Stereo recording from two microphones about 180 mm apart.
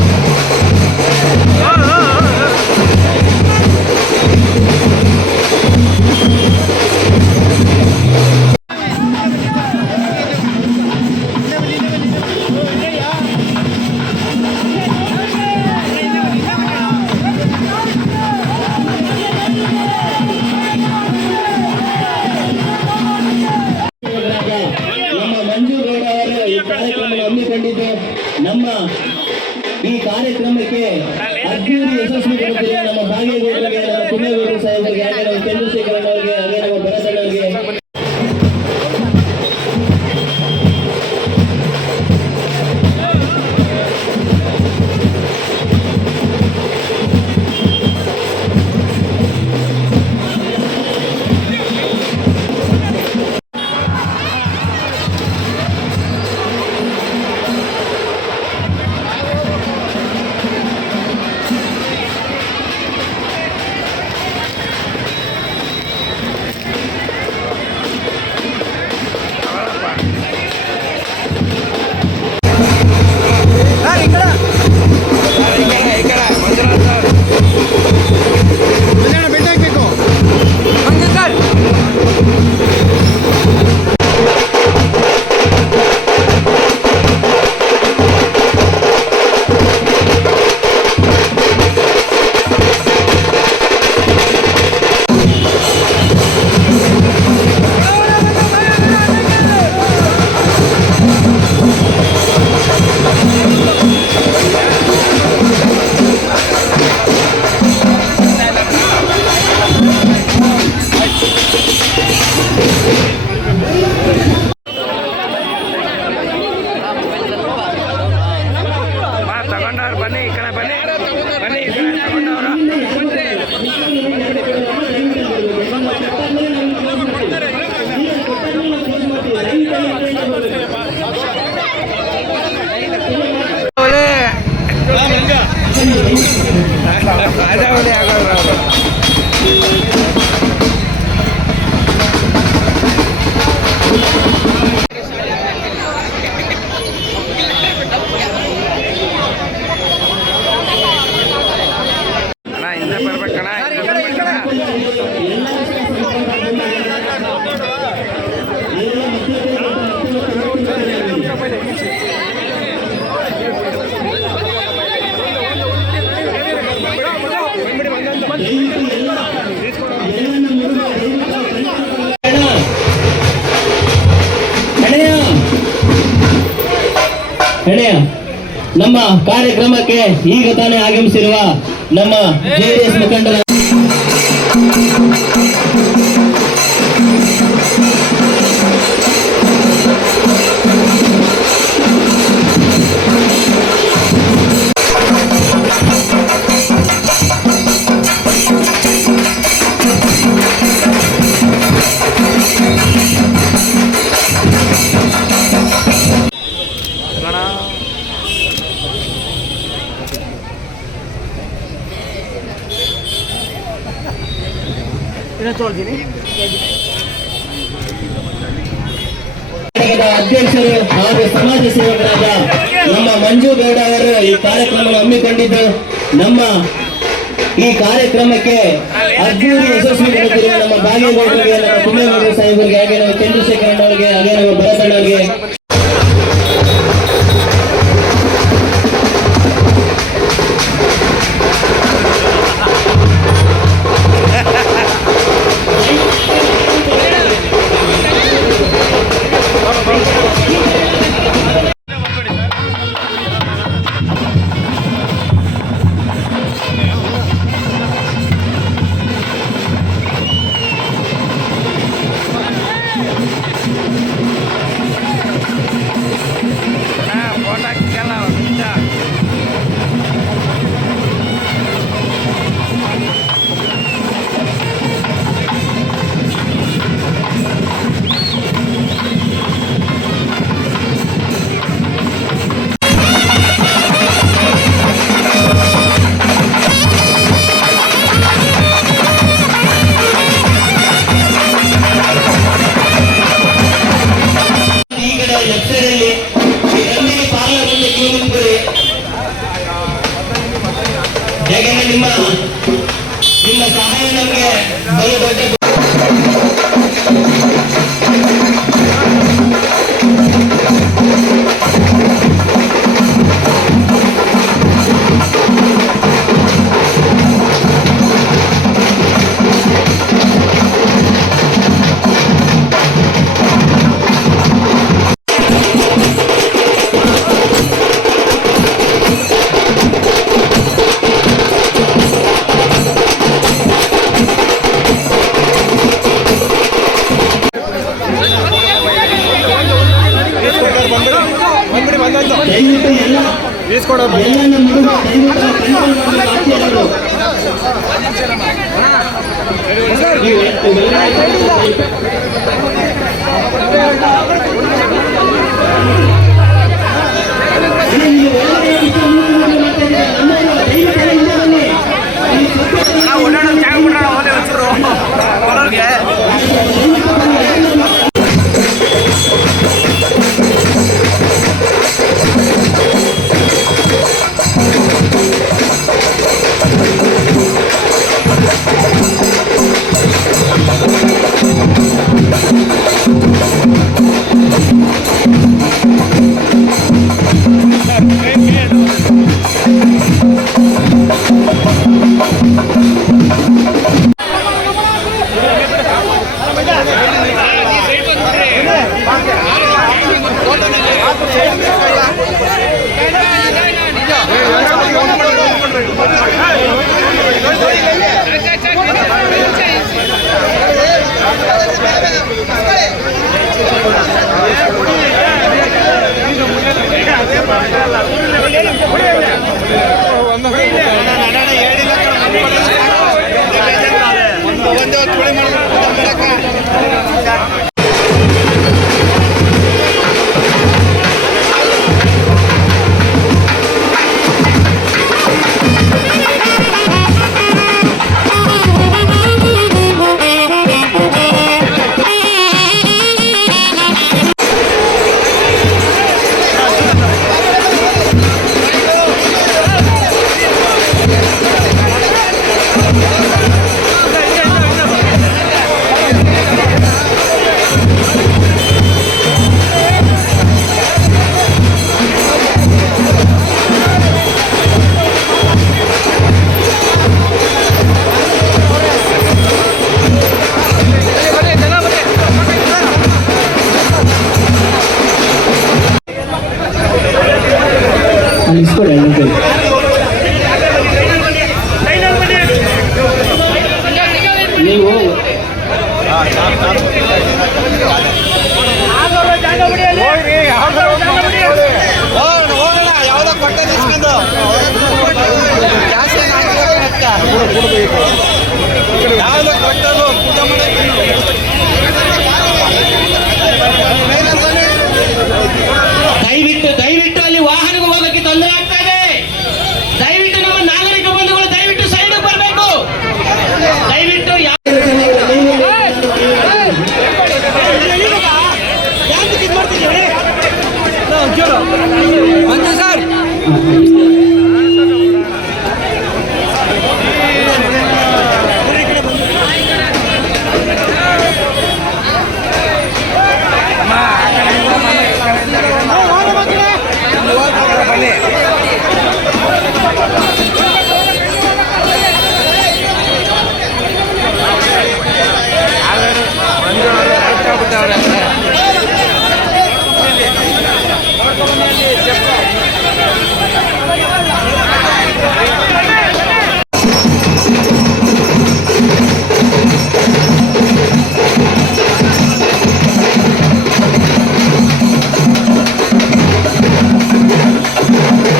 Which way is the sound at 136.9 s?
40° left (ahead or behind).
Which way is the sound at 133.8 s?
10° left (ahead or behind).